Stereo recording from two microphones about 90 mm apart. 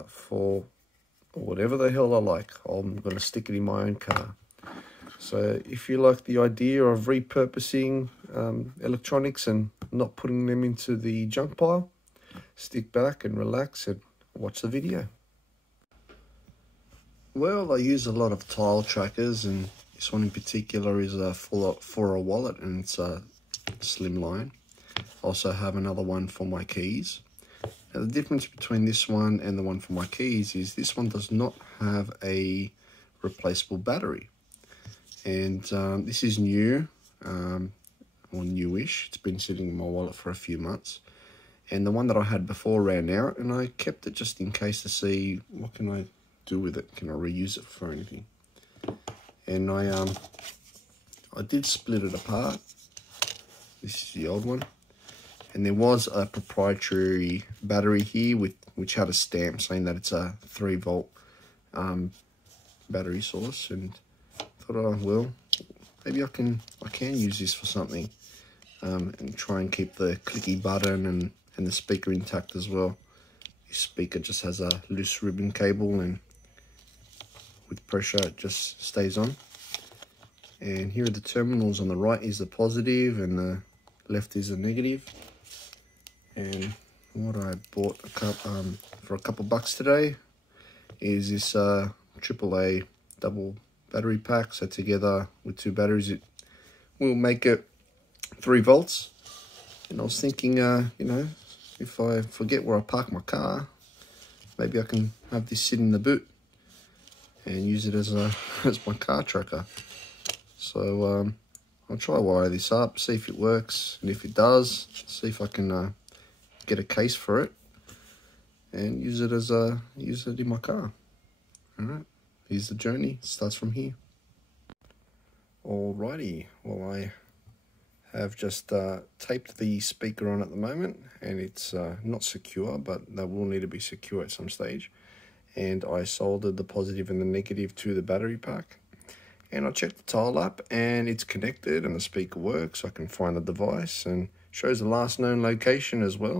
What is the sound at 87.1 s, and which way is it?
Speech, 60° left (ahead or behind).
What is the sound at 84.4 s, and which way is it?
Speech, 90° left.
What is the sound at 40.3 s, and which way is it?
Speech, 40° left (ahead or behind).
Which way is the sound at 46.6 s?
45° left (ahead or behind).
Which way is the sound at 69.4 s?
30° left (ahead or behind).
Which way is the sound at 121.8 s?
35° left (ahead or behind).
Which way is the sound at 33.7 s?
40° left (ahead or behind).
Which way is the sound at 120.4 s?
75° left (ahead or behind).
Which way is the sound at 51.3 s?
60° left (ahead or behind).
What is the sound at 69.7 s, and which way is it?
Speech, 40° left (ahead or behind).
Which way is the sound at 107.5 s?
50° left (ahead or behind).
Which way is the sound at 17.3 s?
35° left (ahead or behind).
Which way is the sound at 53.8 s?
35° left (ahead or behind).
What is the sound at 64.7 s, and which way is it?
Speech, 35° left (ahead or behind).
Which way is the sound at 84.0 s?
40° left (ahead or behind).